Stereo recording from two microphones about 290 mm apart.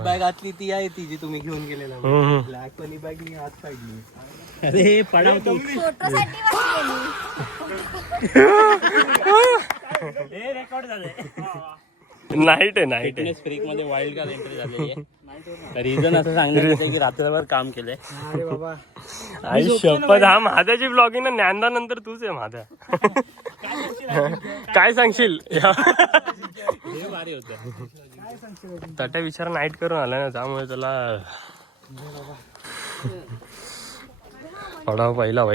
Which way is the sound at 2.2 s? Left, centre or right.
Right.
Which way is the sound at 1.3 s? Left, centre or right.
Centre.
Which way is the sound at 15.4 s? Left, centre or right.
Left.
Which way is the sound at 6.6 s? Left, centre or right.
Centre.